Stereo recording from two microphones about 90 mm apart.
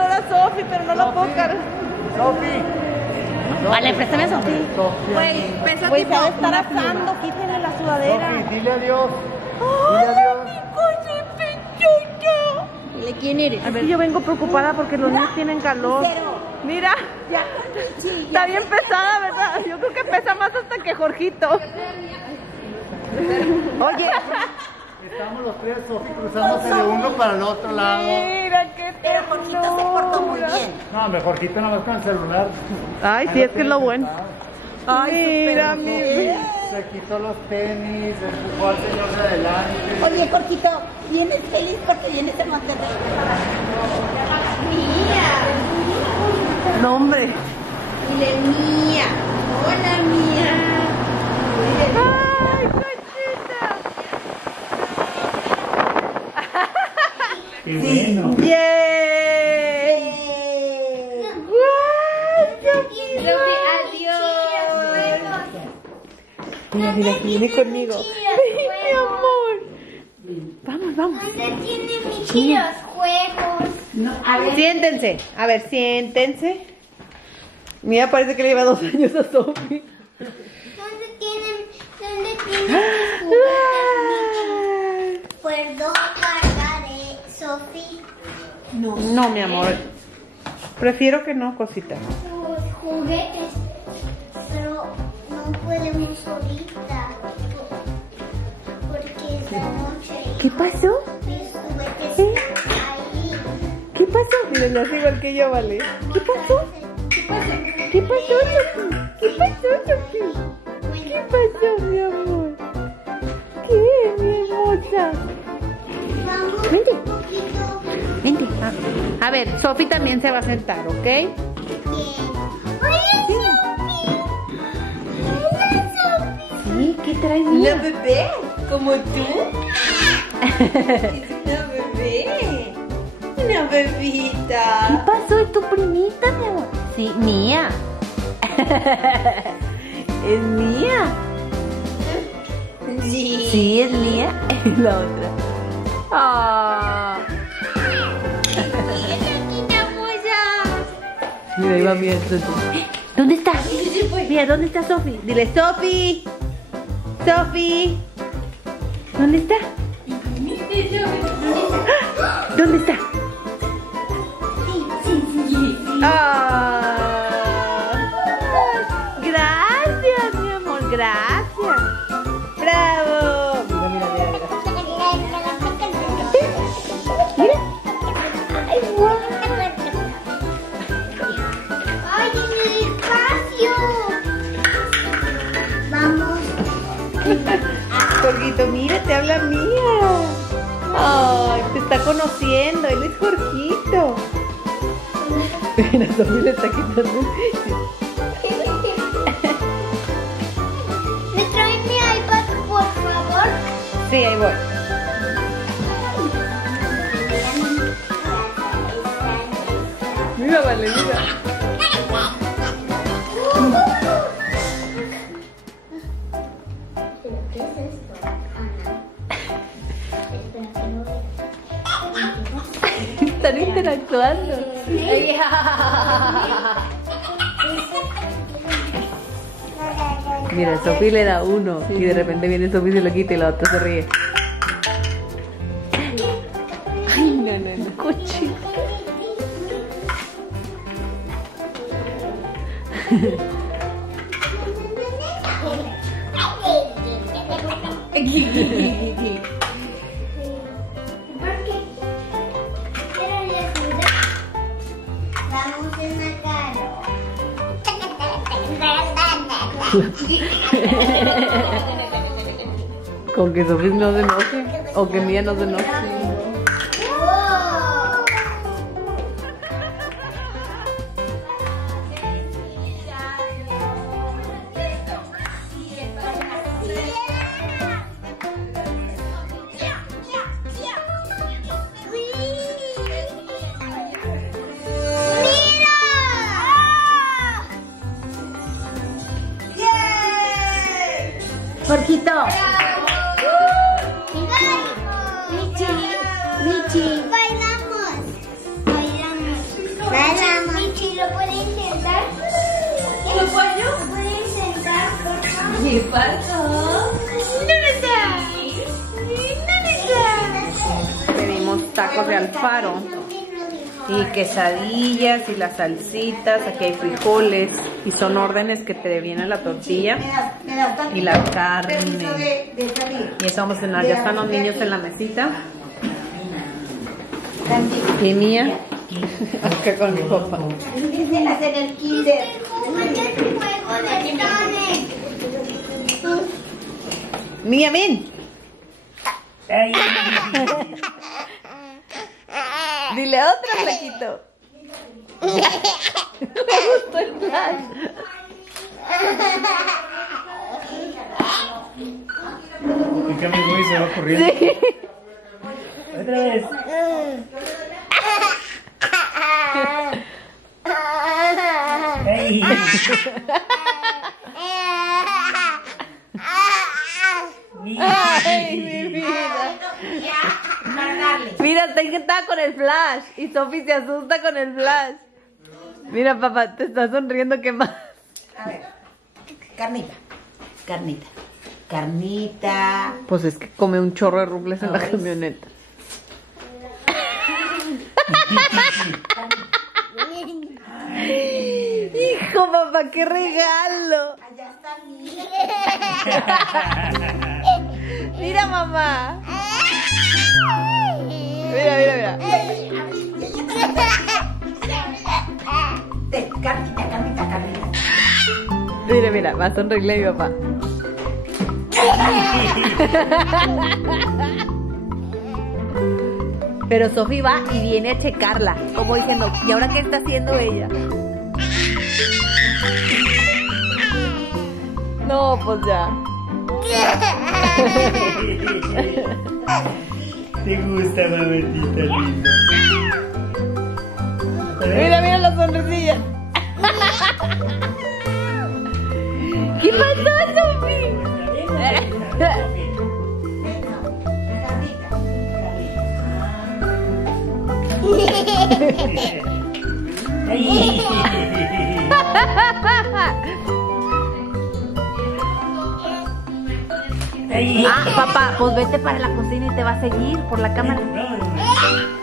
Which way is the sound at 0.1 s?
Centre (ahead or behind).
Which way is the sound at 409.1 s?
20° right (ahead or behind).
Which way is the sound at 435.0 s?
15° left (ahead or behind).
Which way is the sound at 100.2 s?
25° right (ahead or behind).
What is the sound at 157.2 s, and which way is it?
A woman's voice, 15° right (ahead or behind).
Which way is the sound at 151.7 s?
20° right (ahead or behind).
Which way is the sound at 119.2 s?
20° right (ahead or behind).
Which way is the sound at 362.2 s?
20° right (ahead or behind).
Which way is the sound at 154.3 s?
15° right (ahead or behind).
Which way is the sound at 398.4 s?
10° right (ahead or behind).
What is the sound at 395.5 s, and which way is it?
Music, centre (ahead or behind).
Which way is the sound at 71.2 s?
20° left (ahead or behind).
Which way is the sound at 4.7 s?
20° right (ahead or behind).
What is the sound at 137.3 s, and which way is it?
Speech, 20° right (ahead or behind).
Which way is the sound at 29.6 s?
20° right (ahead or behind).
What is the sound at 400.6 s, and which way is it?
Music, 10° left (ahead or behind).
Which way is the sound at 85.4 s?
20° right (ahead or behind).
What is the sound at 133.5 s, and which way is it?
Speech, 20° right (ahead or behind).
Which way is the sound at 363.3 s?
10° left (ahead or behind).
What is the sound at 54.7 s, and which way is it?
Wind noise, 15° right (ahead or behind).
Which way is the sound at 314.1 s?
20° right (ahead or behind).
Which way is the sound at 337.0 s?
20° right (ahead or behind).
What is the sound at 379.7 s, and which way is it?
A woman's voice, 15° right (ahead or behind).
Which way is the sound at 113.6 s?
25° right (ahead or behind).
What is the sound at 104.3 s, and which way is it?
Speech, 20° right (ahead or behind).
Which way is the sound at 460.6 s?
5° right (ahead or behind).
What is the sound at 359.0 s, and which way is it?
Laughter, 15° right (ahead or behind).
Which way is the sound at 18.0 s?
25° right (ahead or behind).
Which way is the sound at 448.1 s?
5° left (ahead or behind).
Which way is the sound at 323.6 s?
20° right (ahead or behind).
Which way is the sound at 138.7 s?
25° right (ahead or behind).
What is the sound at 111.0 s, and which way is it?
Music, 25° right (ahead or behind).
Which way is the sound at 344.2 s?
15° left (ahead or behind).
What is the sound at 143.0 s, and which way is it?
Speech, 20° right (ahead or behind).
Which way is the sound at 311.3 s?
20° right (ahead or behind).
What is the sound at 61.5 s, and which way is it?
Crying, 15° right (ahead or behind).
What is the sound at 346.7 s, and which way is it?
Laughter, 10° right (ahead or behind).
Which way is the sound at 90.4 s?
20° left (ahead or behind).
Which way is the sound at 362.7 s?
Centre (ahead or behind).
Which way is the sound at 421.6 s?
15° left (ahead or behind).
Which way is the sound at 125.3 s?
20° left (ahead or behind).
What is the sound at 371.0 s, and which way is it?
A woman's voice, 20° right (ahead or behind).